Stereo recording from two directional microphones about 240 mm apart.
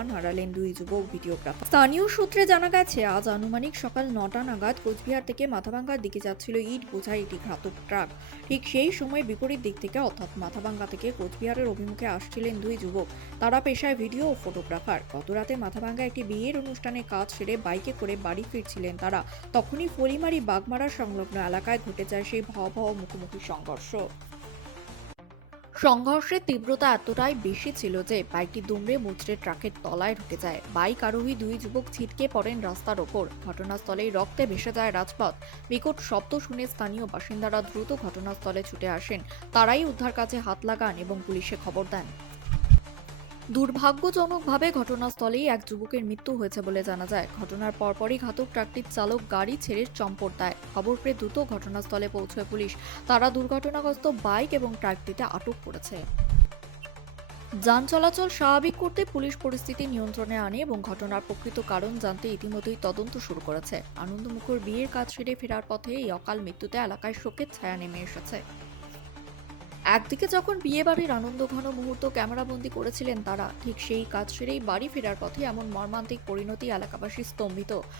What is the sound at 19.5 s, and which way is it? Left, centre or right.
Speech, right.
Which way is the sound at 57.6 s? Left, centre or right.
Right.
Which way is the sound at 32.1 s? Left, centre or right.
Right.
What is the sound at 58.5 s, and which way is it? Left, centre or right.
Speech, right.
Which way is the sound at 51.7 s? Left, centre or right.
Right.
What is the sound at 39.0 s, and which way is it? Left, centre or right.
Speech, right.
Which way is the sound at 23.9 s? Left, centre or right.
Right.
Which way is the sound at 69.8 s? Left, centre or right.
Right.